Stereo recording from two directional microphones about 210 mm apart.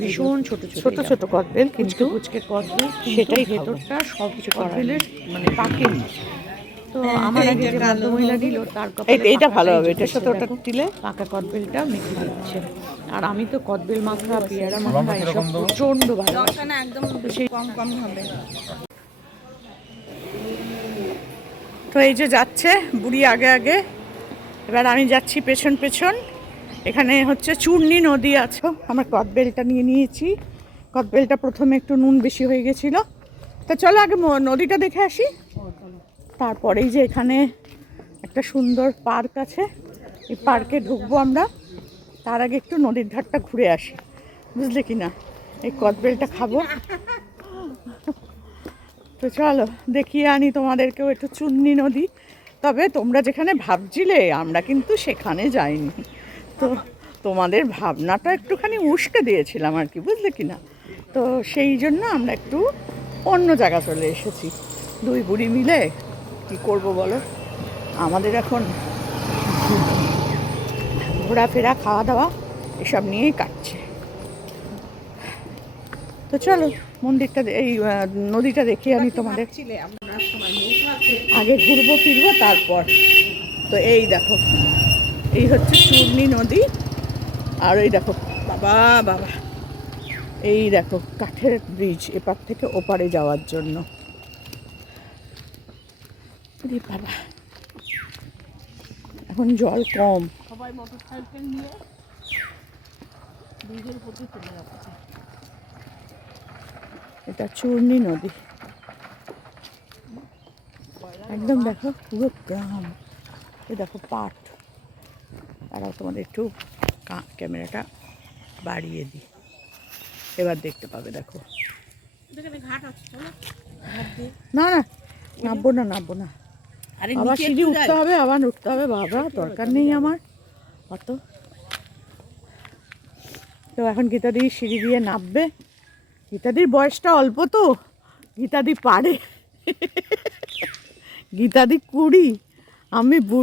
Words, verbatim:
ভীষণ ছোট ছোট ছোট কদবেল, কিন্তু কুচকে কদবেল, সেটাই ভেতরটা সব কিছু কদবেলের মানে পাকেনি। তো আমার আগে যে ভদ্রমহিলা দিল তার এটা ভালো হবে, এটার সাথে ওটা দিলে পাকা কদবেলটা মেখে দিচ্ছে। আর আমি তো কদবেল মাখা, পেয়ারা মাখা এসব প্রচণ্ড ভালোবাসি, একদম সেই কম কম হবে। তো এই যে যাচ্ছে বুড়ি আগে আগে, এবার আমি যাচ্ছি পেছন পেছন। এখানে হচ্ছে চূর্ণী নদী আছে। আমার কদবেলটা নিয়ে নিয়েছি। কদবেলটা প্রথমে একটু নুন বেশি হয়ে গেছিলো, তো চলো আগে নদীটা দেখে আসি। তারপরেই যে এখানে একটা সুন্দর পার্ক আছে, এই পার্কে ঢুকবো আমরা। তার আগে একটু নদীর ধারটা ঘুরে আসি, বুঝলে কি না? এই কদবেলটা খাবো। তো চলো দেখিয়ে আনি তোমাদেরকেও একটু চূর্ণী নদী। তবে তোমরা যেখানে ভাবছিলে, আমরা কিন্তু সেখানে যাইনি। তো তোমাদের ভাবনাটা একটুখানি উস্কে দিয়েছিলাম আর কি, বুঝলে কি না? তো সেই জন্য আমরা একটু অন্য জায়গা চলে এসেছি। দুই বুড়ি মিলে কি করব বলো? আমাদের এখন ঘোরাফেরা, খাওয়া দাওয়া এসব নিয়েই কাটছে। তো চলো মন্দিরটা, এই নদীটা দেখে আমি তোমাদের আগে ঘুরবো ফিরবো তারপর। তো এই দেখো, এই হচ্ছে চূর্ণী নদী। আর এই দেখো বাবা বাবা, এই দেখো কাঠের ব্রিজ, এপার থেকে ওপারে যাওয়ার জন্য। বাবা এখন জল কম, সবাই মোটরসাইকেল নিয়ে ব্রিজের প্রতি চলে যাচ্ছে। এটা চূর্ণী নদী, একদম দেখো পুরো গ্রাম। এই দেখো পাট। আর তোমাদের একটু ক্যামেরাটা বাড়িয়ে দিই, এবার দেখতে পাবে। দেখো না না নামবো না নামবো না, আবার সিঁড়ি উঠতে হবে, আবার উঠতে হবে। বাবা দরকার নেই আমার অত। তো এখন গীতাদি সিঁড়ি দিয়ে নামবে। গীতাদির বয়সটা অল্প, তো গীতাদি পারে। গীতাদি কুড়ি, আমি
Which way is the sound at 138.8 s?
15° left (ahead or behind).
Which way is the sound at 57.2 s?
5° right (ahead or behind).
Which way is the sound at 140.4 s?
25° left (ahead or behind).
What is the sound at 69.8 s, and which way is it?
Vehicle, 25° right (ahead or behind).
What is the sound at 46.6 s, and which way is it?
Speech, 55° left (ahead or behind).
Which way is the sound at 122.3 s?
50° left (ahead or behind).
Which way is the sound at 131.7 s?
Centre (ahead or behind).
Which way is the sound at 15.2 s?
5° left (ahead or behind).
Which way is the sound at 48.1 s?
Centre (ahead or behind).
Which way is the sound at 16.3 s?
60° left (ahead or behind).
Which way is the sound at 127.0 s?
40° left (ahead or behind).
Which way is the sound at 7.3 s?
55° left (ahead or behind).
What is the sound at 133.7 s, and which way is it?
Speech, 10° left (ahead or behind).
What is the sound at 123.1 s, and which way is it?
A woman's voice, 35° left (ahead or behind).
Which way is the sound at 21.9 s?
10° left (ahead or behind).